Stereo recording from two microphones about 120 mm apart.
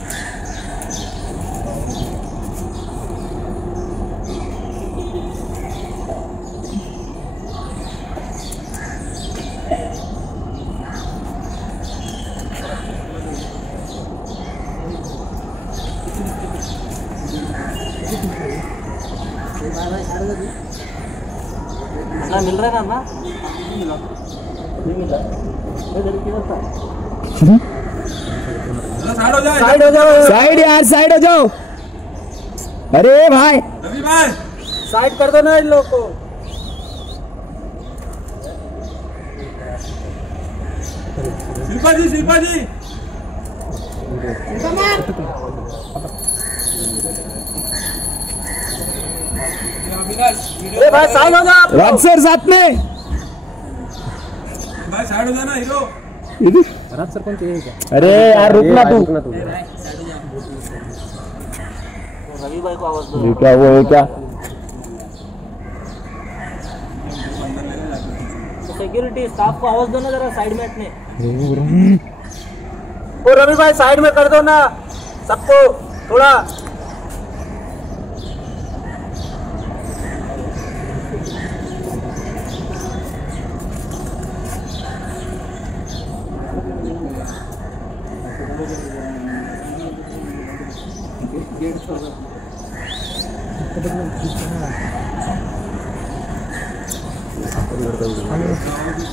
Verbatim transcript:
मिल रहा है ना? नहीं मिला, नहीं मिला। साइड हो जाओ, साइड हो जाओ, साइड यार, साइड हो जाओ। अरे भाई, रवि भाई, साइड कर दो ना इन लोग को। शिल्पा जी, शिल्पा जी, अरे भाई साइड हो जाओ। राज सर साथ में भाई, साइड हो जाना हीरो। राज सर कौन चाहिए क्या? अरे यार रुकना तू, रुकना तू। रवि भाई को आवाज दो। ये क्या वो है क्या? सिक्योरिटी स्टाफ को आवाज दो ना जरा साइड में हटने। ओ रवि भाई साइड में कर दो ना सबको थोड़ा।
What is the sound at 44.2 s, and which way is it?
Speech, centre (ahead or behind).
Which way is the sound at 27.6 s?
Centre (ahead or behind).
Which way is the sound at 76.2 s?
Centre (ahead or behind).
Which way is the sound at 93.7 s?
Centre (ahead or behind).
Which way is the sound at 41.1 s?
Centre (ahead or behind).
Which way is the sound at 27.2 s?
30° left (ahead or behind).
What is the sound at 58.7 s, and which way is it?
Speech, 5° left (ahead or behind).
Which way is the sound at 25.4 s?
Centre (ahead or behind).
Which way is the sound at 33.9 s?
Centre (ahead or behind).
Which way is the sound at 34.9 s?
30° left (ahead or behind).